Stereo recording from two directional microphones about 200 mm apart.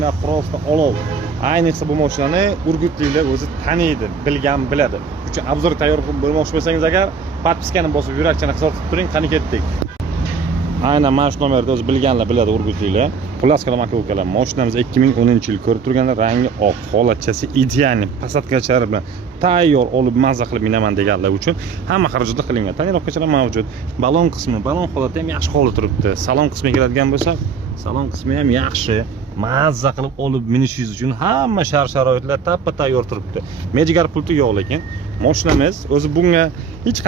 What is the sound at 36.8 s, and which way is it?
Speech, 30° right (ahead or behind).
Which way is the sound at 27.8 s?
35° right (ahead or behind).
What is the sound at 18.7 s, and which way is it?
Speech, 35° right (ahead or behind).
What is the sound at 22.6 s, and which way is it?
Speech, 30° right (ahead or behind).